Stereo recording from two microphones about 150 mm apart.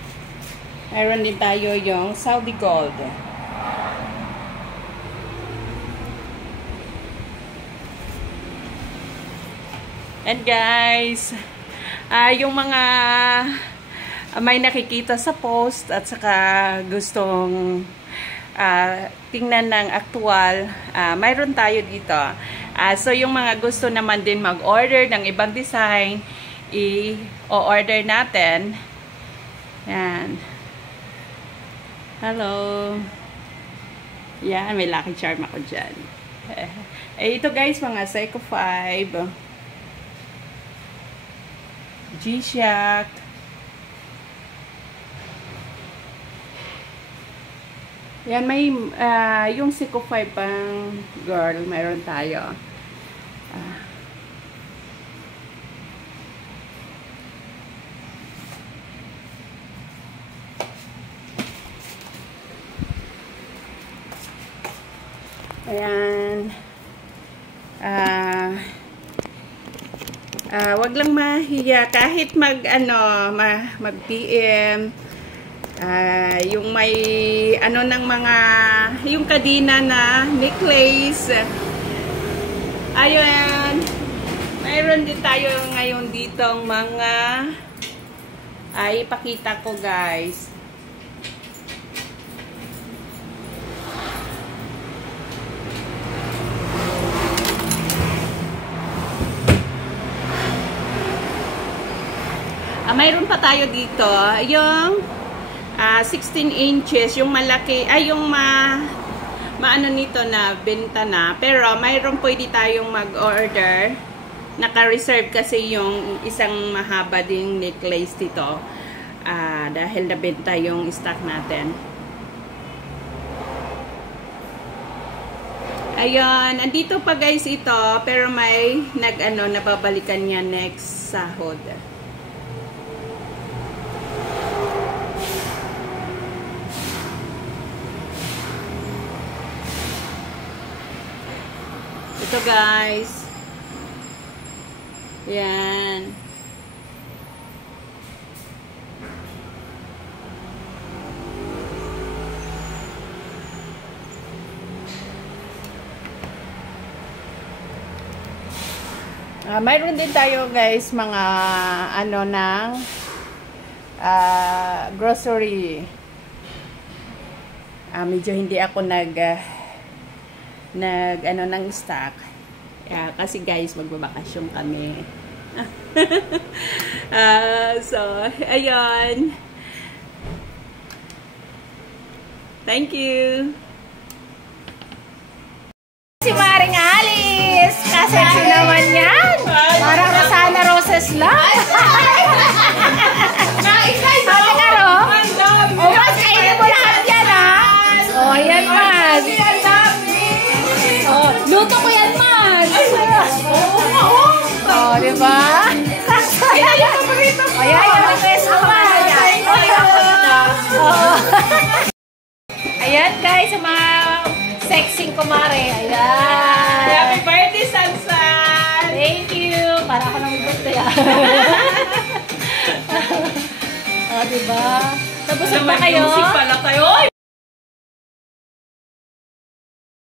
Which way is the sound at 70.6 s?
10° left (ahead or behind).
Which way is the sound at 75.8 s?
20° left (ahead or behind).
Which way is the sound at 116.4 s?
20° left (ahead or behind).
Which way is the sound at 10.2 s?
5° left (ahead or behind).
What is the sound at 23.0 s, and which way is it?
A woman's voice, 10° left (ahead or behind).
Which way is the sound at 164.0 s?
10° left (ahead or behind).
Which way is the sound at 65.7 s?
15° left (ahead or behind).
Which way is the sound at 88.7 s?
5° right (ahead or behind).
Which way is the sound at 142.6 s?
25° left (ahead or behind).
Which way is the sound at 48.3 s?
5° right (ahead or behind).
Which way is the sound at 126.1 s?
20° left (ahead or behind).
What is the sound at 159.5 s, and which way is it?
A woman's voice, 20° left (ahead or behind).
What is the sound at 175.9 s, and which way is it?
Speech, 20° left (ahead or behind).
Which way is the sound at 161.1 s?
10° left (ahead or behind).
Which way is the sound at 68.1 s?
10° left (ahead or behind).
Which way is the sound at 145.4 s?
25° left (ahead or behind).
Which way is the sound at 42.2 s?
20° left (ahead or behind).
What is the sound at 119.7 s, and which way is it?
Speech, 55° right (ahead or behind).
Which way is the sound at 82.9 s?
15° left (ahead or behind).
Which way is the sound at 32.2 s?
5° right (ahead or behind).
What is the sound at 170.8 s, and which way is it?
Speech, 15° left (ahead or behind).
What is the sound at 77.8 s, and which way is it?
A woman's voice, 20° left (ahead or behind).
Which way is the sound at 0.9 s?
30° left (ahead or behind).